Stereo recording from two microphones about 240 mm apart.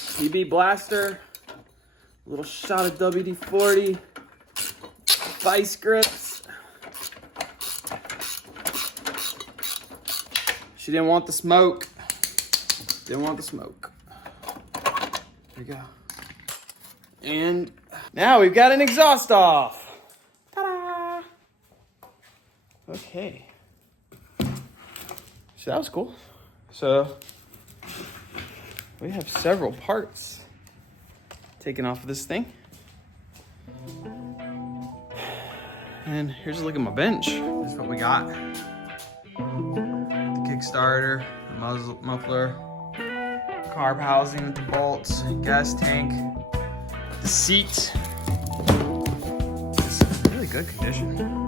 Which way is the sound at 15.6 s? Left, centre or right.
Centre.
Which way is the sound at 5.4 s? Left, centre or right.
Centre.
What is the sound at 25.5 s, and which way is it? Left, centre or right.
Speech, centre.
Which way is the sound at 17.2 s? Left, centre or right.
Centre.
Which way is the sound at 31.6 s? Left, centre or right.
Centre.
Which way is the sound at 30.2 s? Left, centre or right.
Centre.